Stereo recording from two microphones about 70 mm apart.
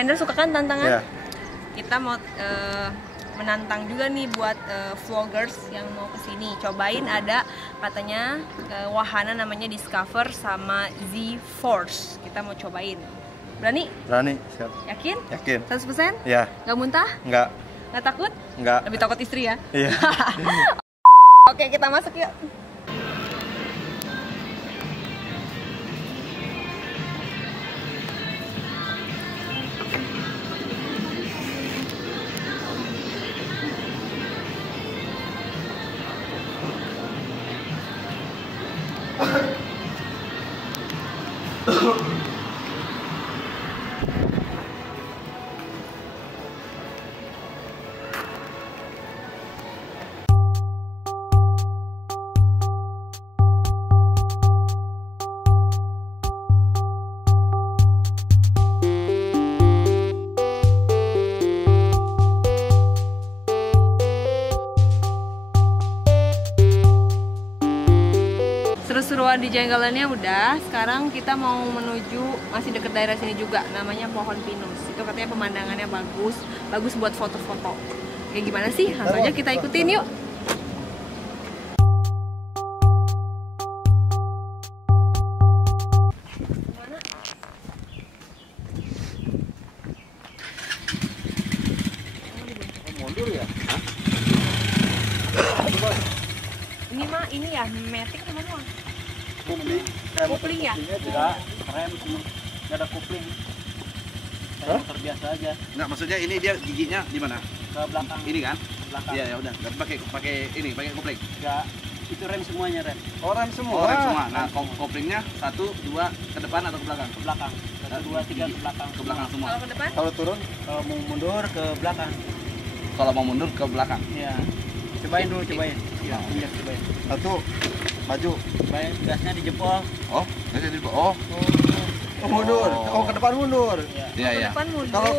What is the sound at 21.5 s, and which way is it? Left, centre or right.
A woman's voice, right.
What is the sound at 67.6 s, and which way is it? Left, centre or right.
Music, centre.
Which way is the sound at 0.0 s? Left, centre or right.
Centre.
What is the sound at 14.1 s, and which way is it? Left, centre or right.
Speech, centre.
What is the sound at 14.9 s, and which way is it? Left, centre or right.
A woman's voice, centre.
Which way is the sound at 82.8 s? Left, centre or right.
Centre.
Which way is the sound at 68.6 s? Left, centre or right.
Centre.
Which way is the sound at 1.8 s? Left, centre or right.
Centre.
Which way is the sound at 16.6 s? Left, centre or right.
Right.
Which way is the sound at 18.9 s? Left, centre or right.
Centre.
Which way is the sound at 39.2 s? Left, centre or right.
Centre.